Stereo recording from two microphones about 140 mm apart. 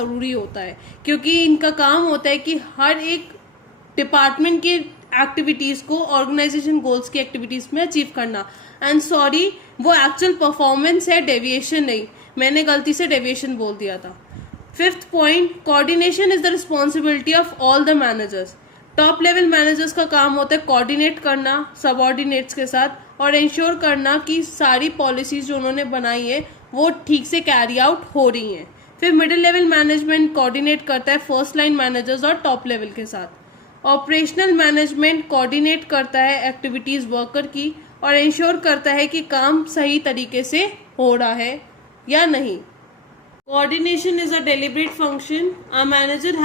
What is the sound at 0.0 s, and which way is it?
A woman's voice, 85° left.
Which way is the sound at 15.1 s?
90° left.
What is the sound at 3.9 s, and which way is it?
A woman's voice, 65° left (ahead or behind).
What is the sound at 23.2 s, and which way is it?
A woman's voice, 80° left.